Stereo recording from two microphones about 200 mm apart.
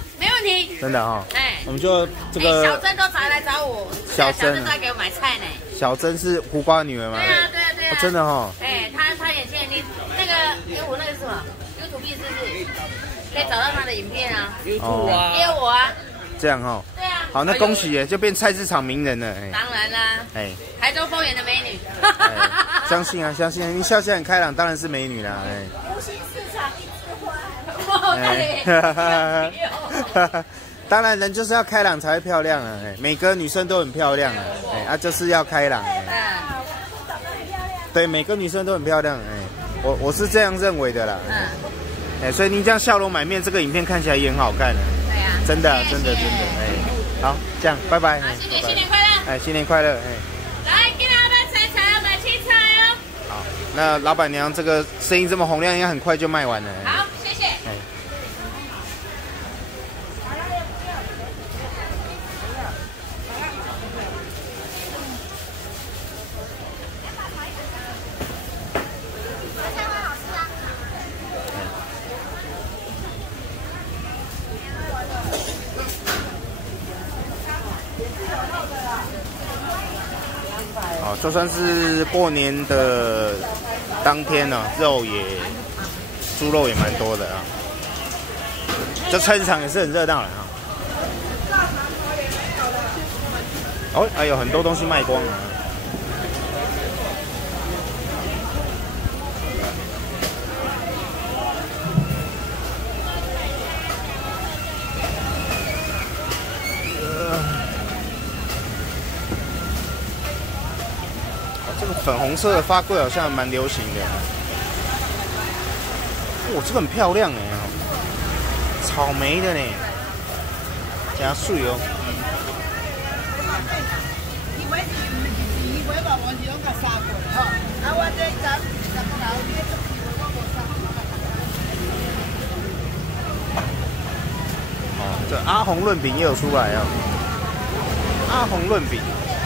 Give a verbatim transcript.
没问题。真的哈。哎，我们就这个。小珍都常来找我。小珍都来给我买菜呢。小珍是胡瓜的女儿吗？对啊，对啊，对啊。真的哈。哎，她她眼睛你那个哎我那个是什么 ？YouTube 是不是？可以找到她的影片啊。YouTube 啊。也有我啊。这样哈。对啊。好，那恭喜耶，就变菜市场名人了。当然啦。哎。台中丰原的美女。相信啊，相信啊，你笑起来很开朗，当然是美女啦。哎。无形市场一枝花。哎。当然，人就是要开朗才会漂亮啊！哎，每个女生都很漂亮啊！哎，啊，就是要开朗。哎，对，每个女生都很漂亮。哎，我我是这样认为的啦。嗯。哎，所以你这样笑容满面，这个影片看起来也很好看啊。对啊。真的，真的，真的。哎，好，这样，拜拜。新年新年快乐！哎，新年快乐！哎。来，给老板采采要买青菜哦。好，那老板娘这个生意这么洪亮，应该很快就卖完了。好，谢谢。哎。哦，就算是过年的当天呢、啊，肉也猪肉也蛮多的啊。这菜市场也是很热闹的啊。哦，还有很多东西卖光了、啊。这个粉红色的发柜好像蛮流行的，哇，这个很漂亮哎，草莓的呢，加水哦。哦，这阿红润饼也有出来啊，阿红润饼。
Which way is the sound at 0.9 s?
10° left (ahead or behind).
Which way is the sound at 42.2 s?
10° left (ahead or behind).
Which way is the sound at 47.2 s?
5° left (ahead or behind).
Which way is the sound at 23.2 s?
10° left (ahead or behind).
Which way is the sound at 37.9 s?
25° left (ahead or behind).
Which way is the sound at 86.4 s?
5° left (ahead or behind).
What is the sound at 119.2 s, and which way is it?
Speech, 5° right (ahead or behind).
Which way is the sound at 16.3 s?
10° left (ahead or behind).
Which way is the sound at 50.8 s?
50° right (ahead or behind).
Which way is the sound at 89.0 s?
5° left (ahead or behind).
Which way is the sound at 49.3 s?
10° left (ahead or behind).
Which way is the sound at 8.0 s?
10° left (ahead or behind).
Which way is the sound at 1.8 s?
30° left (ahead or behind).